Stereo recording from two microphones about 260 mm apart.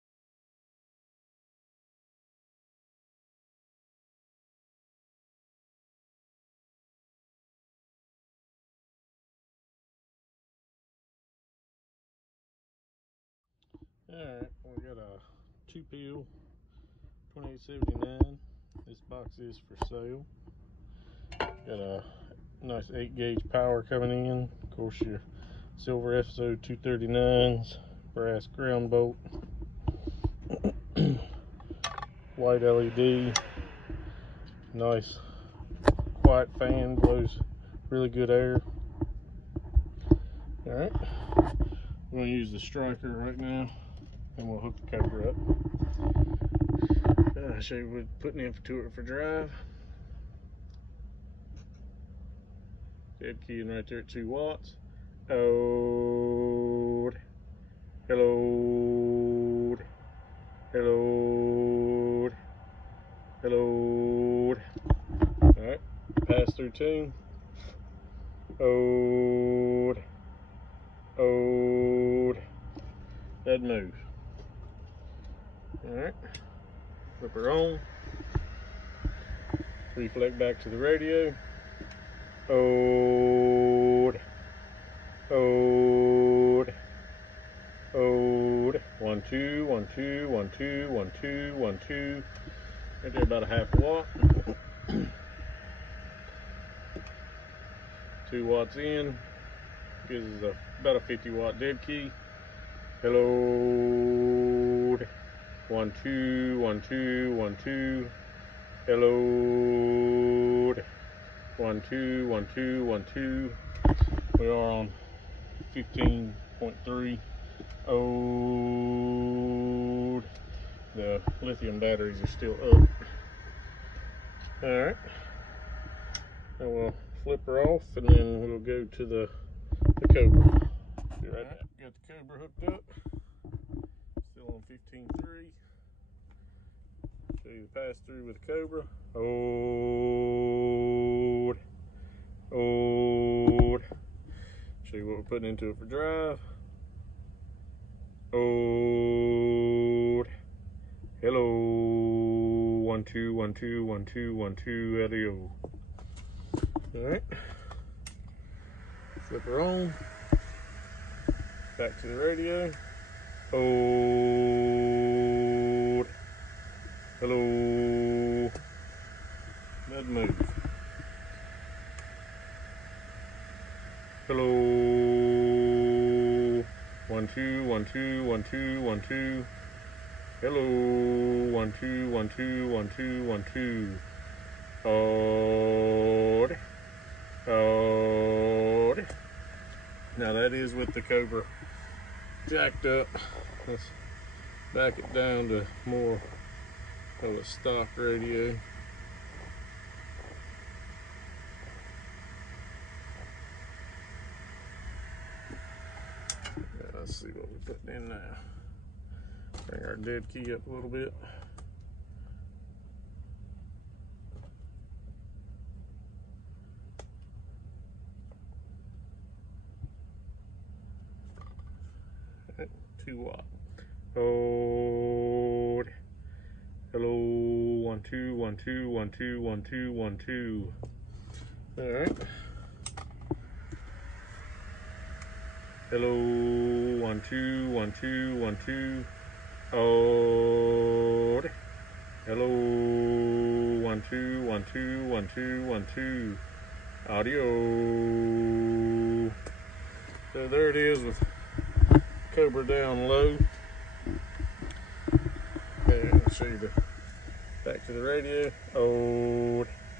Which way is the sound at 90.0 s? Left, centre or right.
Centre.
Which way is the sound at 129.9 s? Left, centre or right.
Centre.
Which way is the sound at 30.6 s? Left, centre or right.
Centre.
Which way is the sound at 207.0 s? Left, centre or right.
Centre.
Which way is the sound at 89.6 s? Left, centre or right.
Centre.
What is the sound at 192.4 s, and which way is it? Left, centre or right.
Speech, centre.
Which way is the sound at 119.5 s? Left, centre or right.
Centre.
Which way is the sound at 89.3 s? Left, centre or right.
Centre.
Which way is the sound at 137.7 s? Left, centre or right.
Centre.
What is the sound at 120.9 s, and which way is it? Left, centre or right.
Speech, centre.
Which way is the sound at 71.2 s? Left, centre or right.
Centre.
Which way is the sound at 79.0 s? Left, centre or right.
Centre.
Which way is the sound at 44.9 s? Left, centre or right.
Centre.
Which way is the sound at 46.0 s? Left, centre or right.
Centre.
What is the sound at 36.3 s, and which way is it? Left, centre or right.
Speech, centre.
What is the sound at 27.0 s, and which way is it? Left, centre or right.
Speech, right.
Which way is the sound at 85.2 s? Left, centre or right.
Centre.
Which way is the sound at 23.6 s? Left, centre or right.
Centre.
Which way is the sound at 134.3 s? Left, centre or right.
Centre.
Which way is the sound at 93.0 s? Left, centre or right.
Centre.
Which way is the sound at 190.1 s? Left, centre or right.
Centre.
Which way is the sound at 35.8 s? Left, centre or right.
Centre.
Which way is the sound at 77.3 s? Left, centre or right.
Centre.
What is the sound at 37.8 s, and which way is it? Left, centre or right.
Speech, centre.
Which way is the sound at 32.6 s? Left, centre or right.
Centre.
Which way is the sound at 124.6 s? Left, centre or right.
Centre.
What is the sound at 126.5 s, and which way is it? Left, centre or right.
Speech, centre.